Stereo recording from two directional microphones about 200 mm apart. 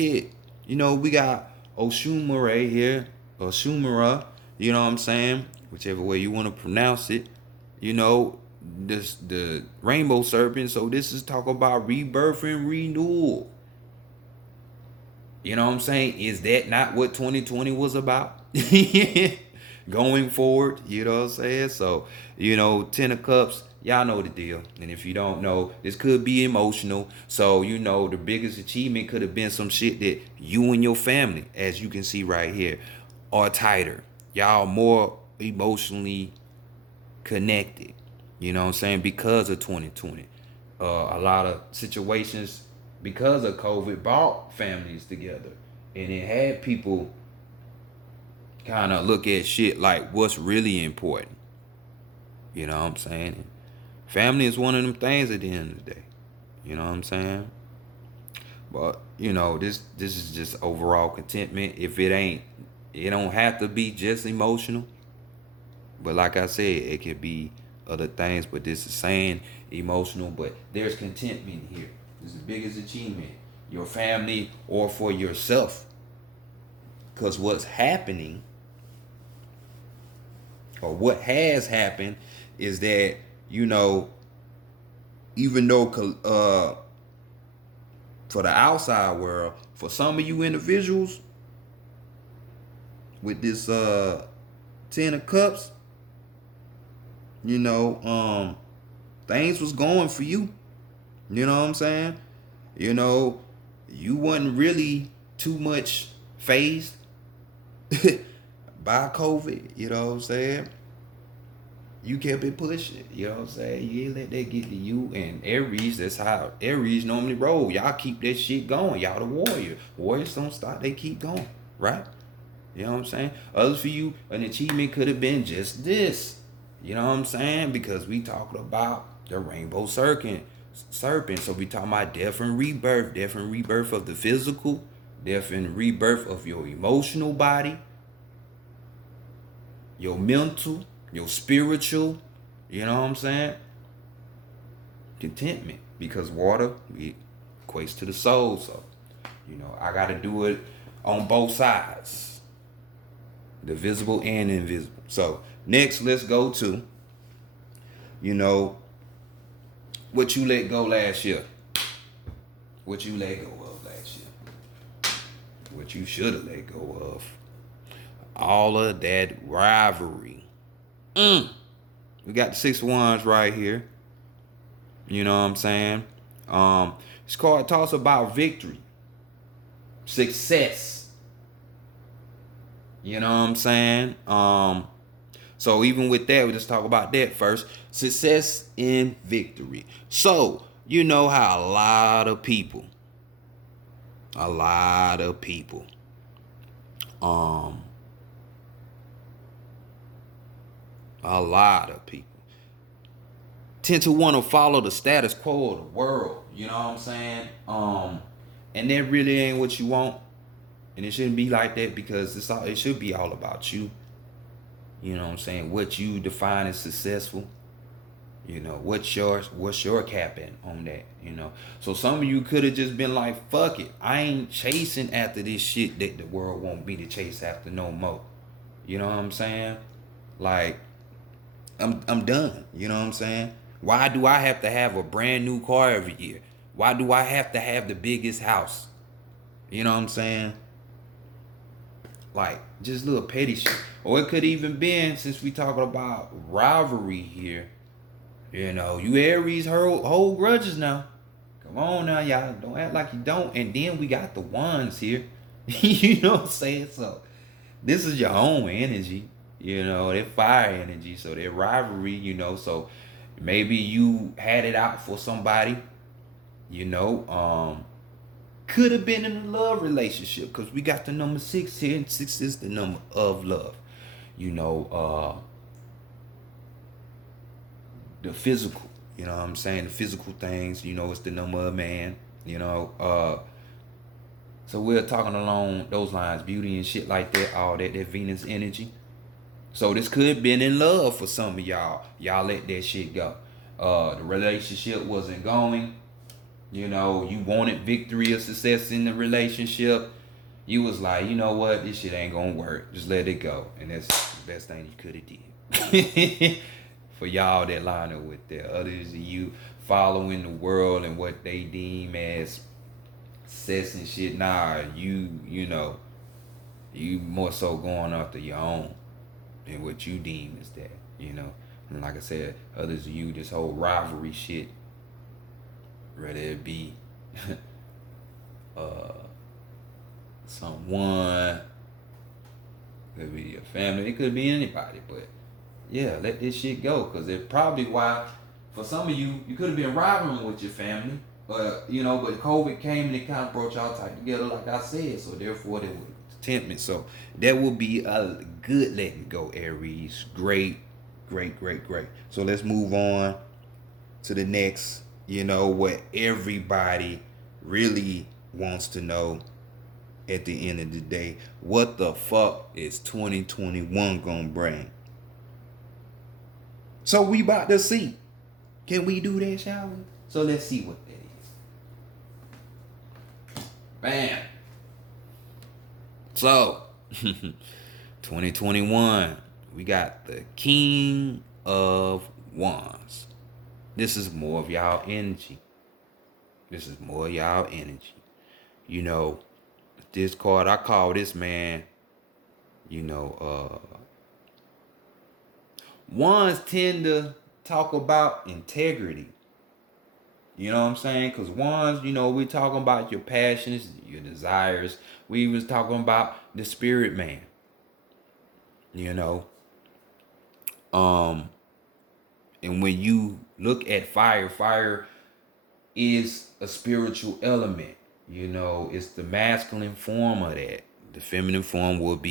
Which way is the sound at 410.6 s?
40° right (ahead or behind).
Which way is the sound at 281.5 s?
45° right (ahead or behind).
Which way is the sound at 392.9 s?
45° right (ahead or behind).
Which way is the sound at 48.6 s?
45° right (ahead or behind).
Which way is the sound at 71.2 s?
45° right (ahead or behind).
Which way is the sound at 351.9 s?
40° right (ahead or behind).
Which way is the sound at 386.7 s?
45° right (ahead or behind).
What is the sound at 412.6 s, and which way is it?
Speech, 45° right (ahead or behind).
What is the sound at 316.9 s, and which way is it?
Speech, 45° right (ahead or behind).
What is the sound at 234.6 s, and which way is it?
Speech, 45° right (ahead or behind).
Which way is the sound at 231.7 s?
45° right (ahead or behind).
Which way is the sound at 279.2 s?
45° right (ahead or behind).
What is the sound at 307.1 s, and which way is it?
Speech, 45° right (ahead or behind).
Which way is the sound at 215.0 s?
45° right (ahead or behind).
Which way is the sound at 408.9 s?
45° right (ahead or behind).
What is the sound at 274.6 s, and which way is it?
Mantra, 40° right (ahead or behind).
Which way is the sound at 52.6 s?
45° right (ahead or behind).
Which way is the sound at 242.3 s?
45° right (ahead or behind).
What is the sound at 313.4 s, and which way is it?
Speech, 45° right (ahead or behind).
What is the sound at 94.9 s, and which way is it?
Speech, 45° right (ahead or behind).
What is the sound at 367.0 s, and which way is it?
Speech, 40° right (ahead or behind).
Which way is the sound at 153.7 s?
45° right (ahead or behind).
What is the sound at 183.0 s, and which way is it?
Speech, 45° right (ahead or behind).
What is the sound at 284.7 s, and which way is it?
Speech, 40° right (ahead or behind).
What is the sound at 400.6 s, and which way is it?
Speech, 45° right (ahead or behind).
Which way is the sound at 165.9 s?
45° right (ahead or behind).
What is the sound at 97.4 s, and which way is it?
Speech, 45° right (ahead or behind).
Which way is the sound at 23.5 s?
45° right (ahead or behind).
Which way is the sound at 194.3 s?
45° right (ahead or behind).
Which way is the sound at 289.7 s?
45° right (ahead or behind).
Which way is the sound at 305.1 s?
45° right (ahead or behind).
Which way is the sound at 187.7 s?
45° right (ahead or behind).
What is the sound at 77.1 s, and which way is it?
Speech, 40° right (ahead or behind).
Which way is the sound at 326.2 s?
45° right (ahead or behind).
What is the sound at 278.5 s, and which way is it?
Mantra, 35° right (ahead or behind).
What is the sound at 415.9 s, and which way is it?
Speech, 45° right (ahead or behind).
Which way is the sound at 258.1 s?
45° right (ahead or behind).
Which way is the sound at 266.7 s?
45° right (ahead or behind).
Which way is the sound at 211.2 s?
45° right (ahead or behind).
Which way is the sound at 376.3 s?
45° right (ahead or behind).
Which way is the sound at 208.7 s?
45° right (ahead or behind).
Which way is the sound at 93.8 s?
45° right (ahead or behind).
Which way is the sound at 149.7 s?
40° right (ahead or behind).